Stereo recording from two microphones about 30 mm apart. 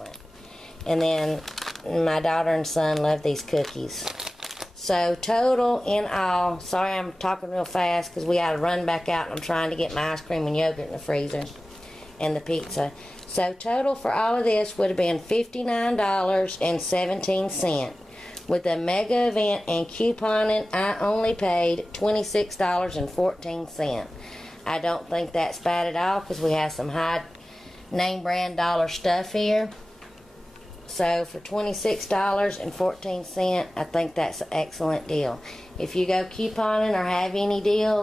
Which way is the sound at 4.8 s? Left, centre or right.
Centre.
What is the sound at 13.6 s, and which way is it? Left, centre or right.
Speech, left.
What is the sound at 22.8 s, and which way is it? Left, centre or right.
Speech, centre.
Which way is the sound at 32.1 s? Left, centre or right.
Left.